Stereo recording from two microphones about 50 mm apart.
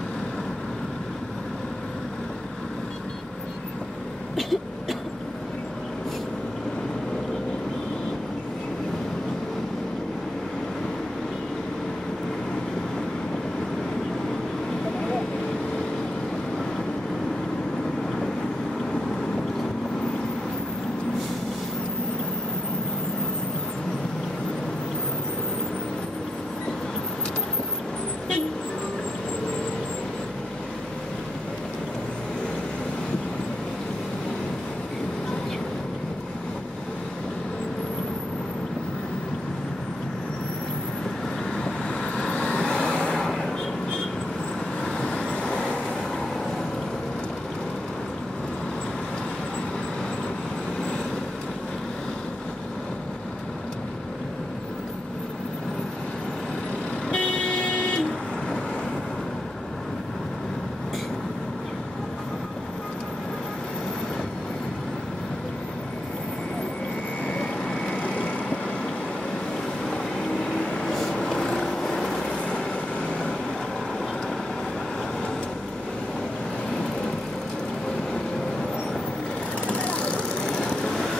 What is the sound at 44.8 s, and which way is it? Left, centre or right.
Vehicle, centre.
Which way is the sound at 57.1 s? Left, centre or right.
Left.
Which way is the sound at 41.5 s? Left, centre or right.
Centre.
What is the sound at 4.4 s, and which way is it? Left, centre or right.
Cough, centre.